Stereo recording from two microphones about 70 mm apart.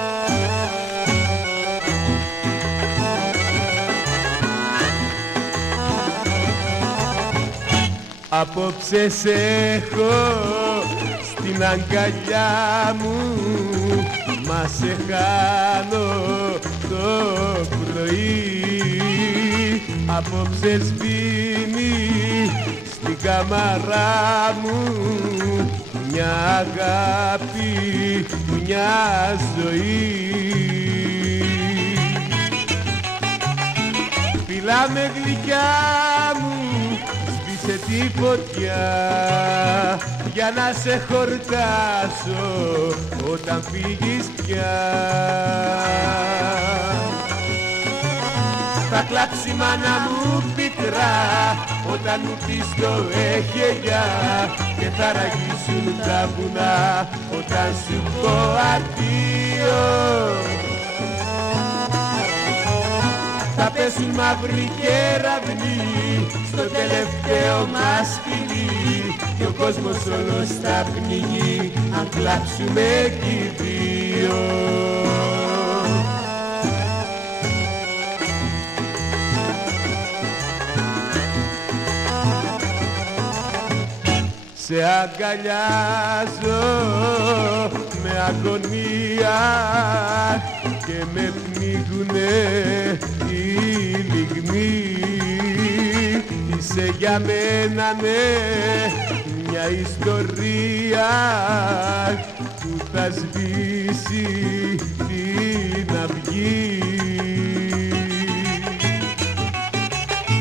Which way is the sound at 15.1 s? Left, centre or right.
Right.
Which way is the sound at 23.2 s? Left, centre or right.
Right.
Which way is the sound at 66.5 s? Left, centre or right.
Right.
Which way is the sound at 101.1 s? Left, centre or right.
Centre.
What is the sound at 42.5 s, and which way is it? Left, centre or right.
Music, right.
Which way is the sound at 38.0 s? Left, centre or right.
Right.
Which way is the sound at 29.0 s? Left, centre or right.
Right.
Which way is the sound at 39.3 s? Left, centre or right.
Right.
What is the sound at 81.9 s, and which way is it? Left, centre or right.
Music, right.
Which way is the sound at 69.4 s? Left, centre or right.
Right.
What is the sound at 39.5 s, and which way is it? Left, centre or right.
Speech, right.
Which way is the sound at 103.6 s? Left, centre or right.
Right.